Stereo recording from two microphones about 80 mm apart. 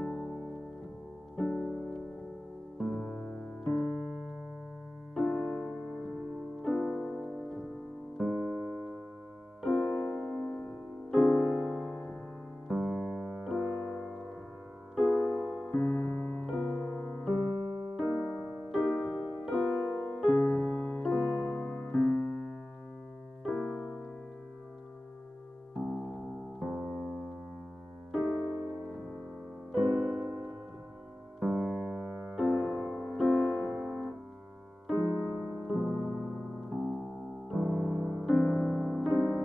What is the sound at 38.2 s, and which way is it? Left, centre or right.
Music, centre.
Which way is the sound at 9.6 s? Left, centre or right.
Centre.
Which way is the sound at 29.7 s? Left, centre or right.
Centre.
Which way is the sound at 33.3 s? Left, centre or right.
Centre.